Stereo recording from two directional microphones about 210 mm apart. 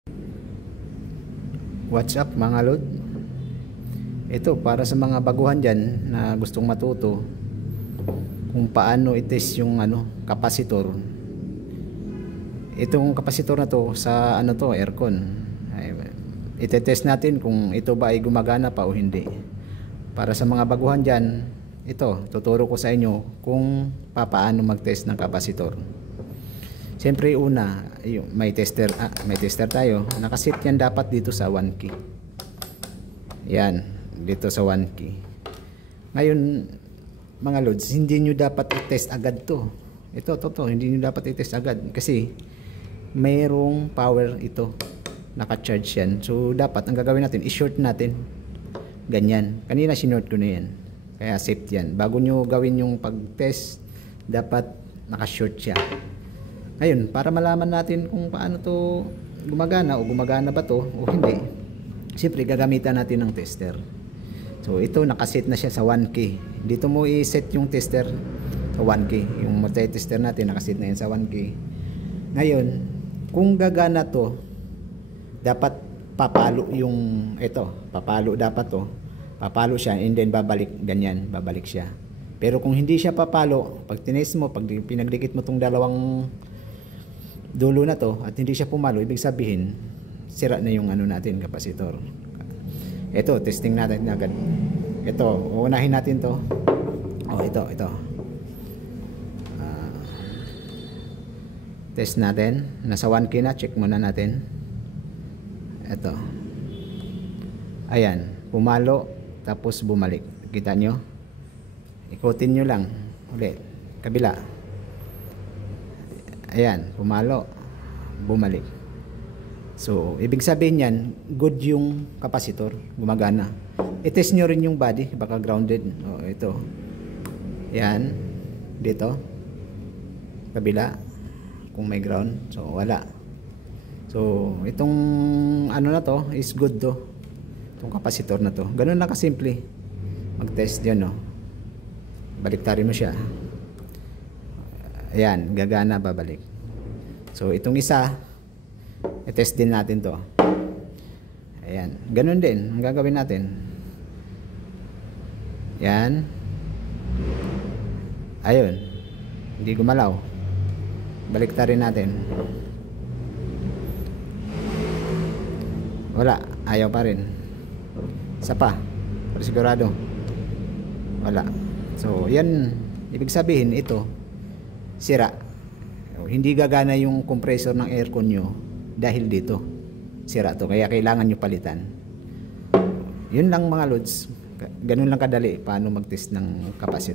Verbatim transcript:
What's up mga lod? Ito para sa mga baguhan dyan na gustong matuto kung paano i-test yung ano, kapasitor. Itong kapasitor na to sa ano to, aircon. Ite-test natin kung ito ba ay gumagana pa o hindi. Para sa mga baguhan dyan, ito, tuturo ko sa inyo kung paano mag-test ng kapasitor. Siyempre una, may tester, ah, may tester tayo. Nakasit yan dapat dito sa one key. Yan, dito sa one key. Ngayon, mga lods, hindi nyo dapat i-test agad to. Ito, to, to, hindi nyo dapat i-test agad. Kasi, mayroong power ito. Naka-charge yan. So, dapat, ang gagawin natin, i-short natin. Ganyan. Kanina, sinort ko na yan. Kaya, safe yan. Bago nyo gawin yung pag-test, dapat naka-short siya. Ngayon, para malaman natin kung paano to gumagana o gumagana ba to o hindi, siyempre gagamitan natin ng tester. So ito nakaset na siya sa one key. Dito mo i-set yung tester sa one key. Yung multi-tester natin nakaset na yan sa one key. Ngayon, kung gagana to, dapat papalo yung ito, papalo dapat to. Papalo siya and then babalik ganyan, babalik siya. Pero kung hindi siya papalo, pag tinest mo, pag pinagdikit mo tong dalawang dulo na to at hindi siya pumalo, ibig sabihin sira na yung ano natin, kapasitor. Ito, testing natin agad. Ito, uunahin natin to. Oh, ito, ito. Uh, test natin. Nasa one key na, check muna natin. Ito. Ayan, pumalo tapos bumalik. Kita nyo? Ikutin nyo lang. Ulit. Kabila. Ayan, pumalo, bumalik. So, ibig sabihin yan, good yung kapasitor, gumagana. I-test nyo rin yung body, baka grounded. O, ito. Ayan, dito. Kabila, kung may ground. So, wala. So, itong ano na to, is good to. Itong kapasitor na to. Ganun na kasimple. Mag-test yan, no. Baliktarin mo siya. Ayan, gagana, babalik. So, itong isa, i-test din natin to. Ayan, ganun din ang gagawin natin. Ayan. Ayun. Hindi gumalaw. Baliktarin natin. Wala, ayaw pa rin. Isa pa, para sigurado. Wala. So, yan, ibig sabihin, ito, sira. Hindi gagana yung compressor ng aircon nyo dahil dito. Sira to. Kaya kailangan nyo palitan. Yun lang mga lods. Ganun lang kadali paano mag-test ng kapasitor.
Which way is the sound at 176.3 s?
45° right (ahead or behind).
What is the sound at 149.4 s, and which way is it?
Speech, 45° right (ahead or behind).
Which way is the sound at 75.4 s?
40° right (ahead or behind).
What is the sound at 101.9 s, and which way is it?
Speech, 50° right (ahead or behind).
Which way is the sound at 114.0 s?
50° right (ahead or behind).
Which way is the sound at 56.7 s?
50° right (ahead or behind).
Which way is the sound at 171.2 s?
50° right (ahead or behind).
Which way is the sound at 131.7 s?
40° right (ahead or behind).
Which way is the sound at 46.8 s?
45° right (ahead or behind).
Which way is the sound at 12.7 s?
50° right (ahead or behind).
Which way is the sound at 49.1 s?
45° right (ahead or behind).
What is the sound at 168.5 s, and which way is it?
A man's voice, 50° right (ahead or behind).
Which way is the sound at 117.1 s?
50° right (ahead or behind).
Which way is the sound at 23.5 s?
45° right (ahead or behind).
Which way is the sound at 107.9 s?
50° right (ahead or behind).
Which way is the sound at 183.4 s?
45° right (ahead or behind).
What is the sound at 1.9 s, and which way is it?
A man's voice, 50° right (ahead or behind).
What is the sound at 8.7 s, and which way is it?
A man's voice, 50° right (ahead or behind).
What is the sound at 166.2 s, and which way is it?
A man's voice, 50° right (ahead or behind).